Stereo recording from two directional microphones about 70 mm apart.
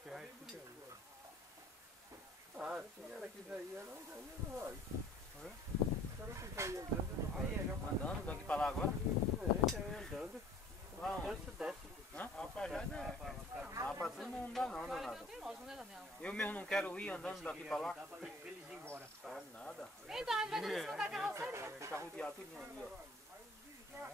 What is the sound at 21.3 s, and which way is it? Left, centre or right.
Speech, right.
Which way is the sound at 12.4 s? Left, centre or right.
Centre.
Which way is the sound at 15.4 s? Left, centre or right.
Centre.